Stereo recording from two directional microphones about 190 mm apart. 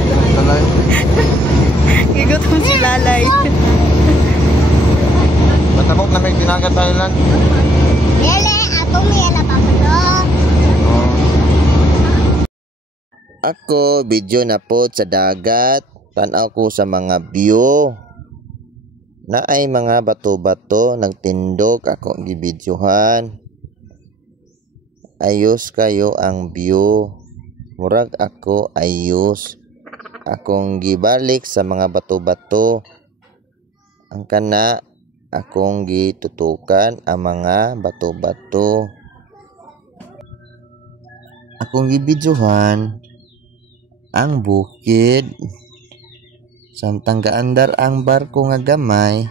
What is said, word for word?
Lalay. Gigutom si Lalay. Matabok na may tinagat Thailand. Lele, ako may alapapalo. Ako, video na po sa dagat. Tanaw ko sa mga view. Na ay mga bato-bato nagtindog ako gibidyohan. Ayos kayo ang view. Murag ako ayos. Akong gibalik sa mga bato-bato. Ang kana akong gitutukan ang mga bato-bato. Akong gibidyohan ang bukid. Samtang gaandar ang barko nga gamay.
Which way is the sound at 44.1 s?
50° right (ahead or behind).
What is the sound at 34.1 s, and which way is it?
Speech, 45° right (ahead or behind).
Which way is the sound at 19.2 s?
45° right (ahead or behind).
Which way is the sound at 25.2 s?
45° right (ahead or behind).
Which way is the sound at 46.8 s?
55° right (ahead or behind).